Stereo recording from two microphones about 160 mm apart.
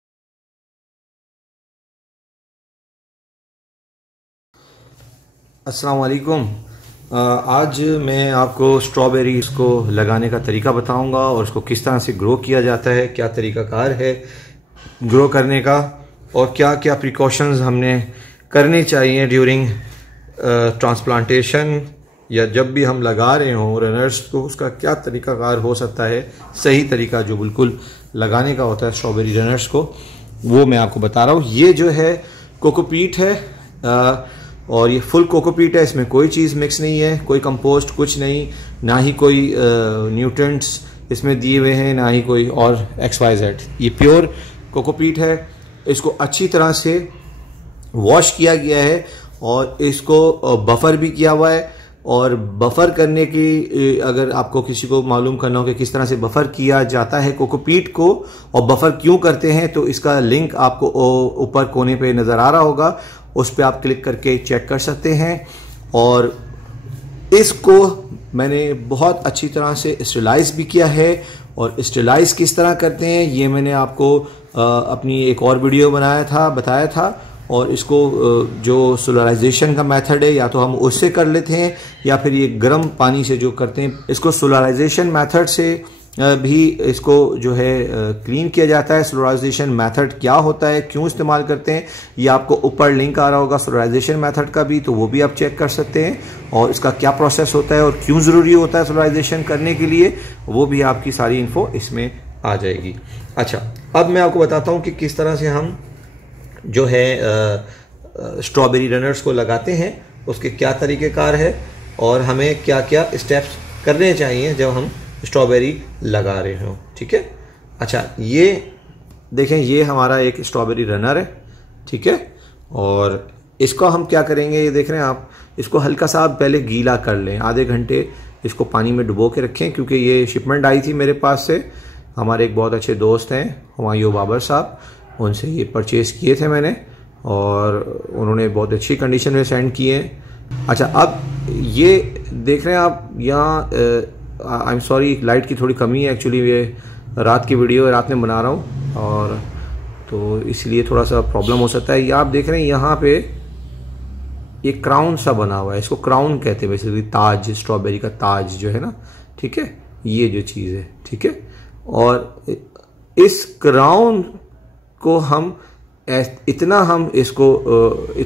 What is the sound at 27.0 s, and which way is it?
A man's voice, 20° left (ahead or behind).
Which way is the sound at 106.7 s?
Centre (ahead or behind).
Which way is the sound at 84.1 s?
20° left (ahead or behind).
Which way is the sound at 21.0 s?
10° left (ahead or behind).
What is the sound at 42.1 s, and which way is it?
Speech, 25° left (ahead or behind).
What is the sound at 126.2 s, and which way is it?
A man's voice, 20° left (ahead or behind).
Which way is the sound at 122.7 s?
40° left (ahead or behind).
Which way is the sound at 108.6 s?
15° left (ahead or behind).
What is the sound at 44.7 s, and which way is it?
Speech, 35° left (ahead or behind).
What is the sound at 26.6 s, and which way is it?
Speech, centre (ahead or behind).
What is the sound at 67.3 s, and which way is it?
A man's voice, 25° left (ahead or behind).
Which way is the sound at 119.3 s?
20° left (ahead or behind).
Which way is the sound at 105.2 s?
Centre (ahead or behind).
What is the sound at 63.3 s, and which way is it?
Speech, 20° left (ahead or behind).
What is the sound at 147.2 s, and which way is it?
Speech, 15° left (ahead or behind).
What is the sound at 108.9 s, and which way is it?
Speech, centre (ahead or behind).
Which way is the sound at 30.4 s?
50° left (ahead or behind).